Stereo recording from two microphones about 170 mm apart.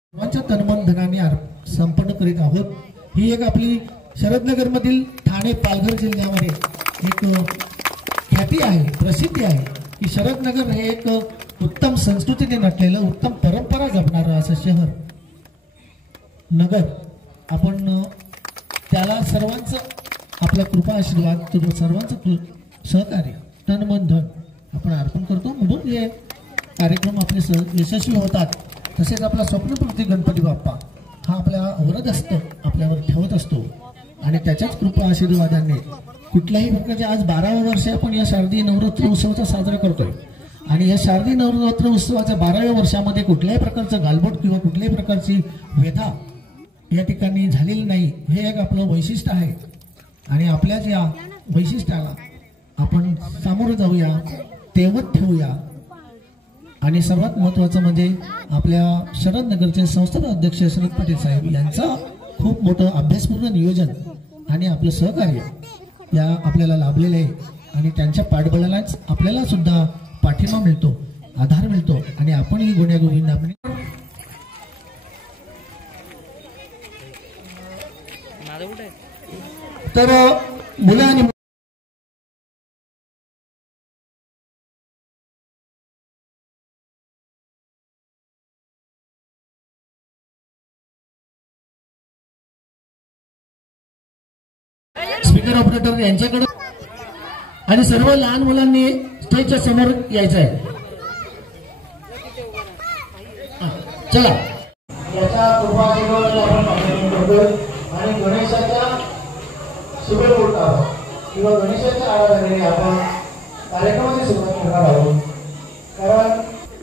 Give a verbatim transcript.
सर्वांच्या तनमन धनाने संपन्न करीत आहोत। ही एक आपली शरदनगर मधील ठाणे पालघर जिल्ह्यामध्ये एक ख्याती आहे, प्रसिद्धी आहे की शरदनगर हे एक उत्तम संस्कृतीने नटलेलं, उत्तम परंपरा जपणारं असं शहर नगर। आपण त्याला सर्वांचं आपला कृपा आशीर्वाद, सर्वांचं सहकार्य तन मन धन आपण अर्पण करतो, म्हणून हे कार्यक्रम आपले यशस्वी होतात। तसेच आपला स्वप्नपूर्ती गणपती बाप्पा हा आपल्या वरदहस्त आपल्यावर ठेवत असतो आणि त्याच्याच कृपा आशीर्वादाने कुठल्याही प्रकारचे आज बाराव्या वर्षी आपण या शारदीय नवरात्र उत्सवाचा साजरा करतोय आणि या शारदीय नवरात्र उत्सवाच्या बाराव्या वर्षामध्ये कुठल्याही प्रकारचं गालबोट किंवा कुठल्याही प्रकारची व्यथा या ठिकाणी झालेली नाही। हे एक आपलं वैशिष्ट्य आहे आणि आपल्या ज्या वैशिष्ट्याला आपण सामोरं जाऊया, तेवत ठेवूया। आणि सर्वात महत्त्वाचं म्हणजे आपल्या शरदनगरचे संस्थापक अध्यक्ष शरद पाटील साहेब यांचा खूप मोठं अभ्यासपूर्ण नियोजन आणि आपलं सहकार्य या आपल्याला लाभलेलं आहे आणि त्यांच्या पाठबळालाच आपल्याला सुद्धा पाठिंबा मिळतो, आधार मिळतो आणि आपण ही गुण्यागोविंदाने तर मुलं आणि स्पीकर ऑपरेटर यांच्याकडे आणि सर्व लहान मुलांनी स्टेजच्या समोर यायचं आहे। चला याचा कृपा आणि गणेशाच्या शुभमुहूर्तावर किंवा गणेशाच्या आराधनेने आपण कार्यक्रमाची सुरुवात करणार आहोत। कारण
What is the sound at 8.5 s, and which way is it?
Speech, 65° right (ahead or behind).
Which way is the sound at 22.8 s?
45° right (ahead or behind).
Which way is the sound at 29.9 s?
15° right (ahead or behind).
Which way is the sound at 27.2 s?
40° right (ahead or behind).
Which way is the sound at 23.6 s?
40° right (ahead or behind).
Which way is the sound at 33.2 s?
45° right (ahead or behind).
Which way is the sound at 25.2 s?
40° right (ahead or behind).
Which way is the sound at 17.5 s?
50° right (ahead or behind).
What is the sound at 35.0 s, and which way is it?
A man's voice, 50° right (ahead or behind).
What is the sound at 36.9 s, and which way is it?
A man's voice, 50° right (ahead or behind).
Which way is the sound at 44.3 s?
50° right (ahead or behind).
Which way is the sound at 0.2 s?
60° right (ahead or behind).